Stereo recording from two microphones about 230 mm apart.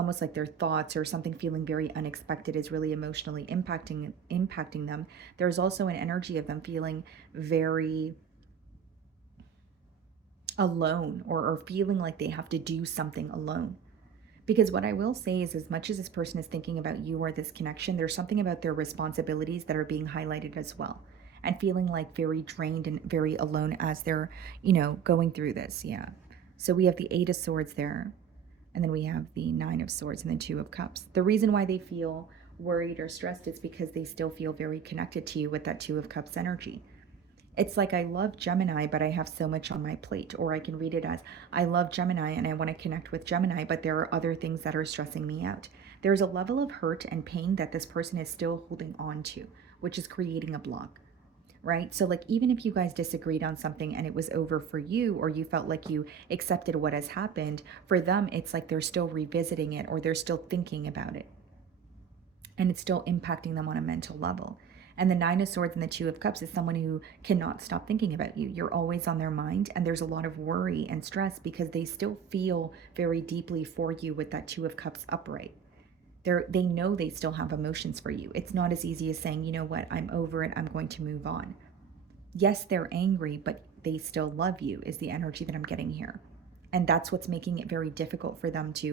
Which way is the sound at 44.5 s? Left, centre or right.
Right.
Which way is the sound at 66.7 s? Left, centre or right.
Right.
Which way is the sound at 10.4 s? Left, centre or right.
Right.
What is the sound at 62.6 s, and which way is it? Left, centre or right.
Speech, right.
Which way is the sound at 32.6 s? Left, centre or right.
Right.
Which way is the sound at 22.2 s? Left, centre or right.
Right.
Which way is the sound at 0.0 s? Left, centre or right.
Right.